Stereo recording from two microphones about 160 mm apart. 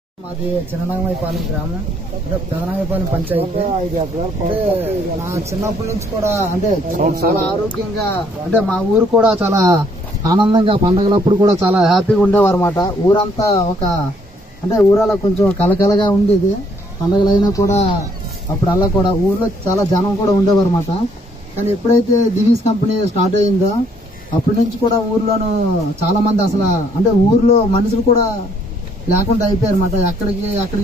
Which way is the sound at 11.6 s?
10° right (ahead or behind).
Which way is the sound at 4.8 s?
15° right (ahead or behind).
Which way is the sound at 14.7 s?
15° left (ahead or behind).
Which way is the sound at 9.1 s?
5° right (ahead or behind).